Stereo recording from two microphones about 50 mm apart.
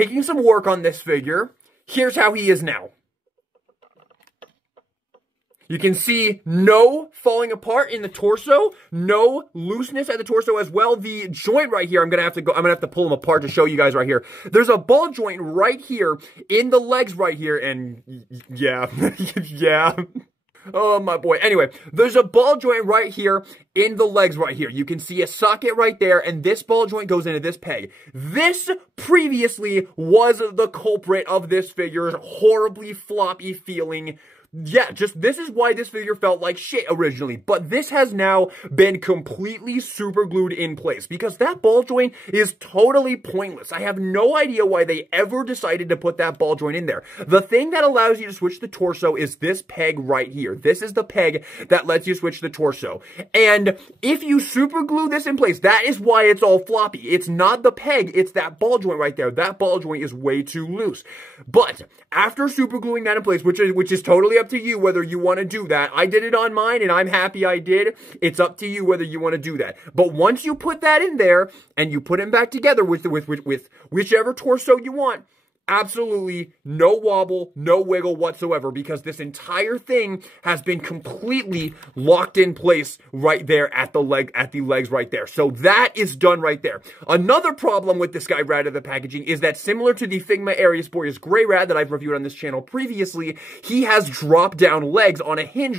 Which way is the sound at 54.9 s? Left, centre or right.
Right.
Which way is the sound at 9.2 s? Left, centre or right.
Right.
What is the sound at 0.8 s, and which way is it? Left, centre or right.
Speech, right.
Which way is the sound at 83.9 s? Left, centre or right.
Right.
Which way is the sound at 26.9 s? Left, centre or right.
Right.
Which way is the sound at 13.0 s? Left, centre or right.
Right.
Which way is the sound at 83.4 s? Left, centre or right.
Right.